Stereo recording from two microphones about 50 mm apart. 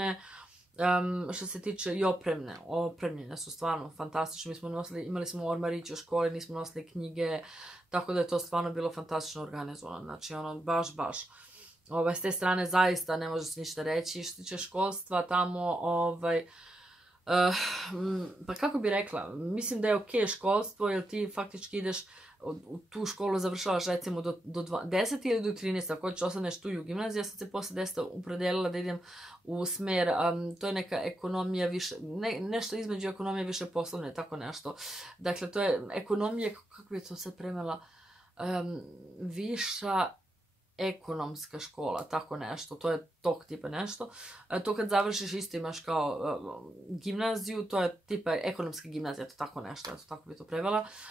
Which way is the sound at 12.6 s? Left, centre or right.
Centre.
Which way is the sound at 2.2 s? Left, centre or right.
Centre.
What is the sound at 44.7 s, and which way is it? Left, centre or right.
Speech, centre.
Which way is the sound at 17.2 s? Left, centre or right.
Centre.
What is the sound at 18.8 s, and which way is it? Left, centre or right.
Speech, right.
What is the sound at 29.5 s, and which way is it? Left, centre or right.
Speech, right.